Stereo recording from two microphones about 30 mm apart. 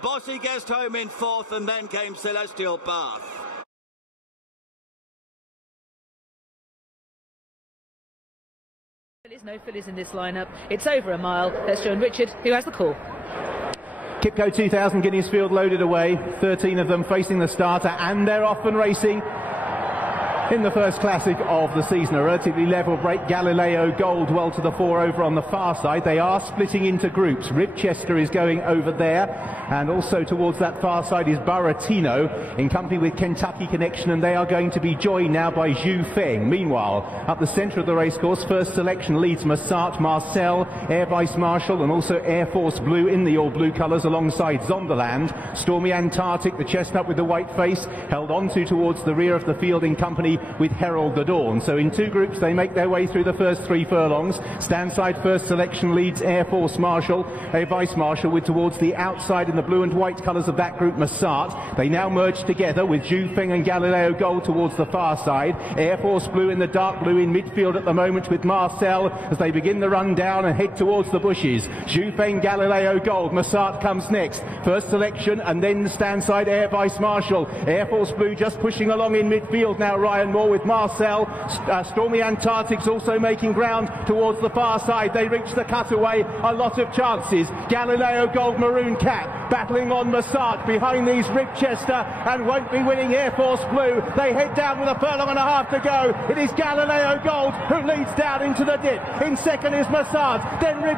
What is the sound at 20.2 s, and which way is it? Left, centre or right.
A man's voice, right.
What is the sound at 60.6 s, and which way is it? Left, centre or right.
A man's voice, right.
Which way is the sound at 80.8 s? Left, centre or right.
Right.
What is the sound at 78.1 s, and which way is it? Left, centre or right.
A man's voice, right.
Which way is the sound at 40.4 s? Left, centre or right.
Right.